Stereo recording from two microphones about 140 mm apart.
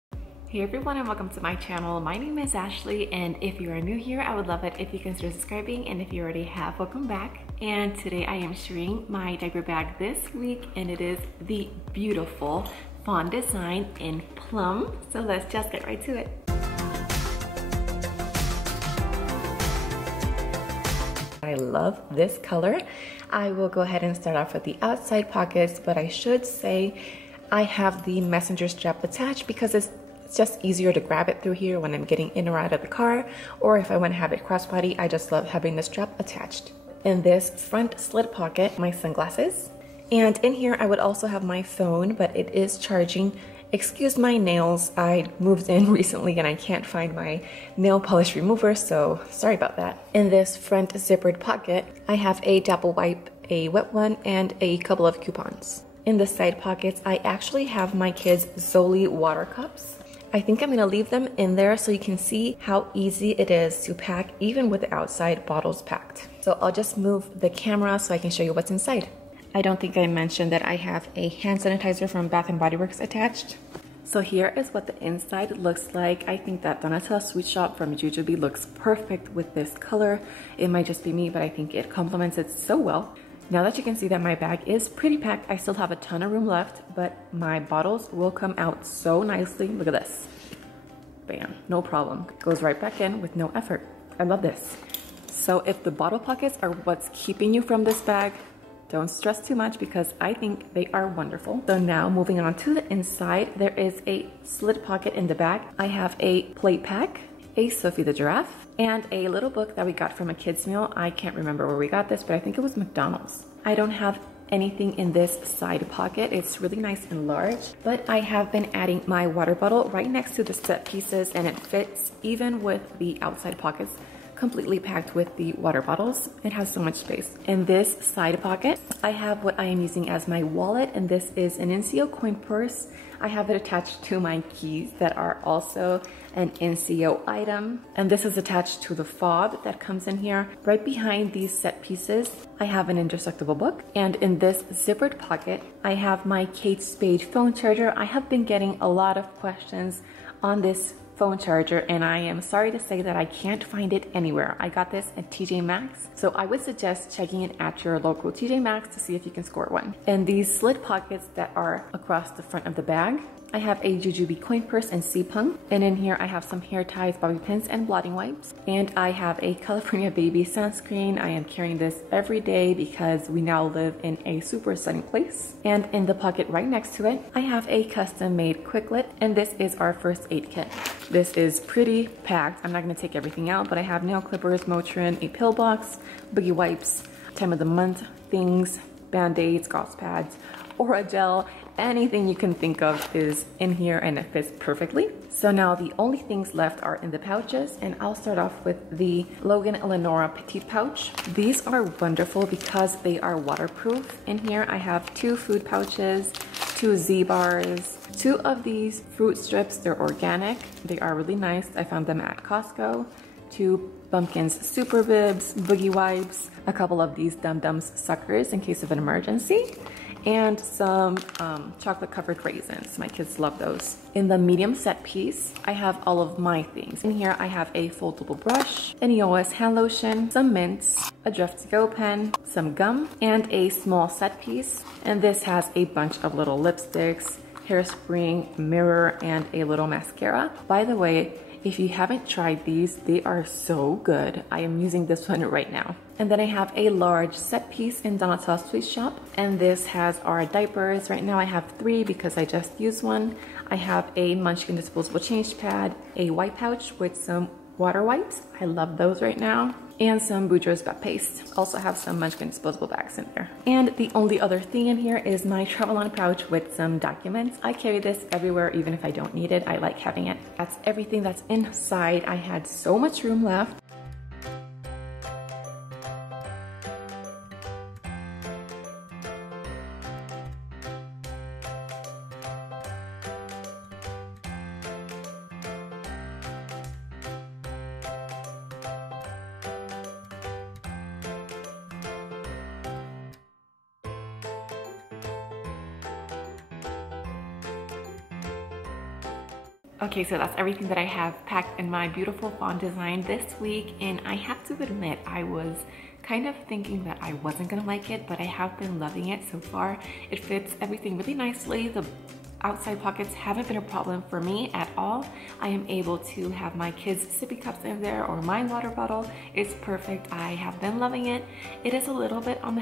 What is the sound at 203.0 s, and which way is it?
A woman's voice, 20° right (ahead or behind).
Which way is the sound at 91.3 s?
20° right (ahead or behind).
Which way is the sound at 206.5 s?
Centre (ahead or behind).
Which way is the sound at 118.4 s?
5° right (ahead or behind).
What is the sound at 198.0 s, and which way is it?
A woman's voice, 15° right (ahead or behind).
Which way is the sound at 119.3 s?
20° right (ahead or behind).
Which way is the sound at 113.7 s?
20° right (ahead or behind).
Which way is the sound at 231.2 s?
15° right (ahead or behind).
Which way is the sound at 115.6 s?
20° right (ahead or behind).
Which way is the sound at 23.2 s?
Centre (ahead or behind).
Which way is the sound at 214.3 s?
25° right (ahead or behind).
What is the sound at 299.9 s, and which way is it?
A woman's voice, 5° right (ahead or behind).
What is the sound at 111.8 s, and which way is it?
A woman's voice, 15° right (ahead or behind).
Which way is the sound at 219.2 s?
10° right (ahead or behind).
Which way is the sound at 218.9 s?
25° right (ahead or behind).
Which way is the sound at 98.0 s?
25° right (ahead or behind).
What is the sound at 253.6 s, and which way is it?
A woman's voice, 20° right (ahead or behind).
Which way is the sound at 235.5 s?
20° right (ahead or behind).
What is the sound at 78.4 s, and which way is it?
Speech, 15° right (ahead or behind).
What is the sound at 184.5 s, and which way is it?
A woman's voice, 20° right (ahead or behind).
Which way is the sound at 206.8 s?
15° right (ahead or behind).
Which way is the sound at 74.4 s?
15° right (ahead or behind).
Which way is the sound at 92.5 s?
20° right (ahead or behind).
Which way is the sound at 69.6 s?
Centre (ahead or behind).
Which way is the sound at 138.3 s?
15° right (ahead or behind).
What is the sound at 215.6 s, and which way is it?
Speech, 5° right (ahead or behind).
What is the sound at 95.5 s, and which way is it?
A woman's voice, 15° right (ahead or behind).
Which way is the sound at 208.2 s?
15° right (ahead or behind).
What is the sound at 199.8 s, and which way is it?
A woman's voice, 30° right (ahead or behind).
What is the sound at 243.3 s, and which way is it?
A woman's voice, 15° right (ahead or behind).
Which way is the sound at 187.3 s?
20° right (ahead or behind).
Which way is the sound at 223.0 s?
20° right (ahead or behind).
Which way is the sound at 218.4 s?
10° right (ahead or behind).